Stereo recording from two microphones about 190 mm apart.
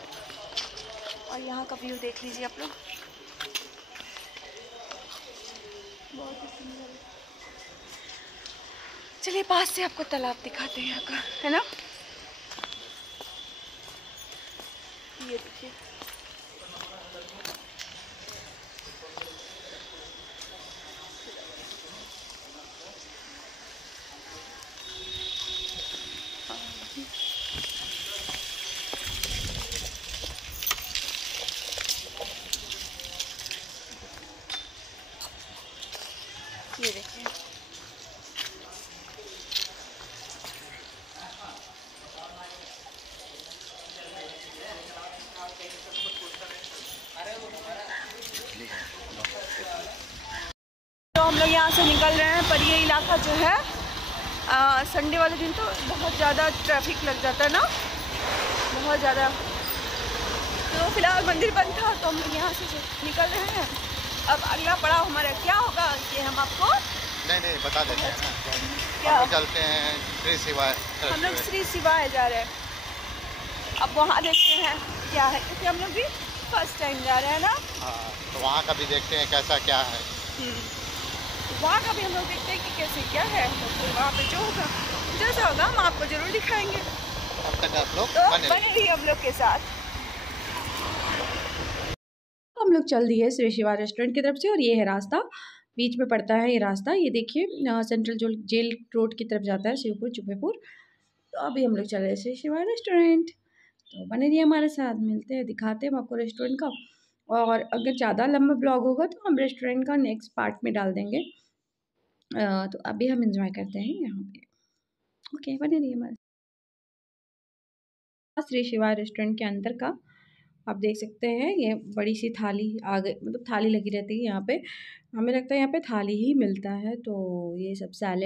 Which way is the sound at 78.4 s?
Centre (ahead or behind).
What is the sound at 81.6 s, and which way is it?
Speech, centre (ahead or behind).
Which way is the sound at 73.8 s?
10° left (ahead or behind).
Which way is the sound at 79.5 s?
20° right (ahead or behind).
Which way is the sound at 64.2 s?
Centre (ahead or behind).